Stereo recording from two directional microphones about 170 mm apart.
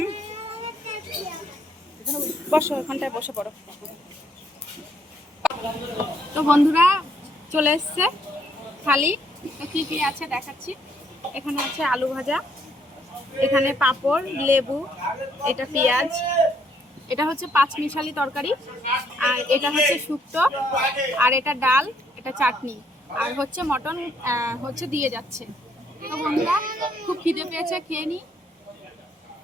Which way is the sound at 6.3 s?
15° right (ahead or behind).